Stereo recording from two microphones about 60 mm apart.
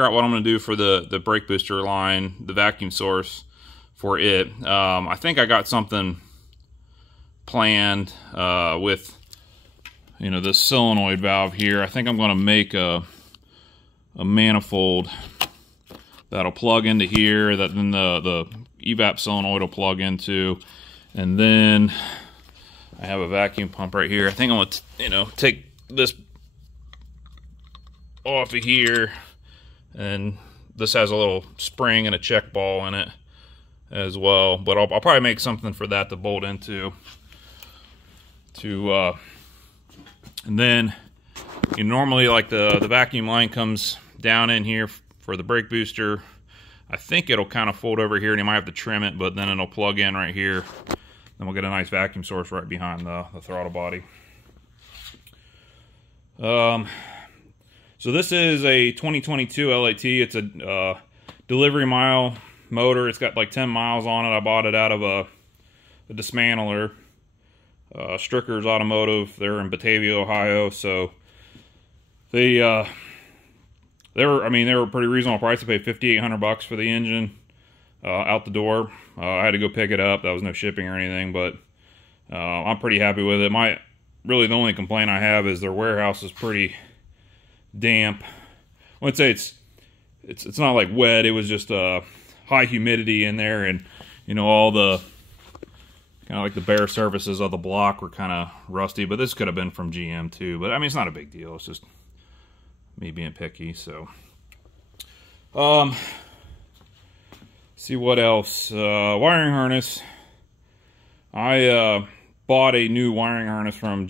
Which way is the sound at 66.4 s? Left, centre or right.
Right.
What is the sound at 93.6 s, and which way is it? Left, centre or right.
Speech, centre.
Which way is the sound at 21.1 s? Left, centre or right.
Left.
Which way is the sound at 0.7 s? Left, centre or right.
Centre.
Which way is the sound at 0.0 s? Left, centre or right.
Centre.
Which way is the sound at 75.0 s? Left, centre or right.
Centre.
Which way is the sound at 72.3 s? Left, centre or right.
Centre.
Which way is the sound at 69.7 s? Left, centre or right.
Right.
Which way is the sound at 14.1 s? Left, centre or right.
Left.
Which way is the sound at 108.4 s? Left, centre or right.
Right.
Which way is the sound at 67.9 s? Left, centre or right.
Right.